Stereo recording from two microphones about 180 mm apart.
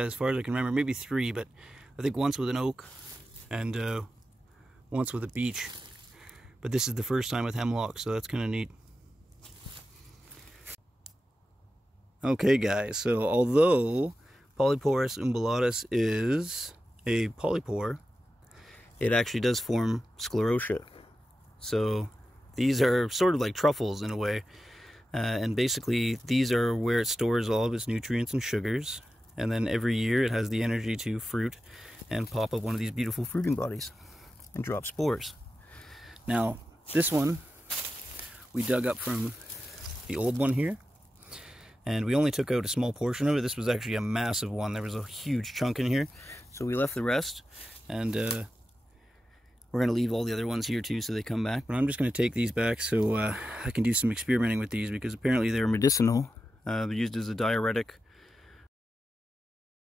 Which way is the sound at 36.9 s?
10° right (ahead or behind).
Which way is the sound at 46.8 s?
5° left (ahead or behind).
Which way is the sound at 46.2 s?
15° left (ahead or behind).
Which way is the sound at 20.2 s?
Centre (ahead or behind).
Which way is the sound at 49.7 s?
Centre (ahead or behind).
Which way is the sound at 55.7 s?
20° left (ahead or behind).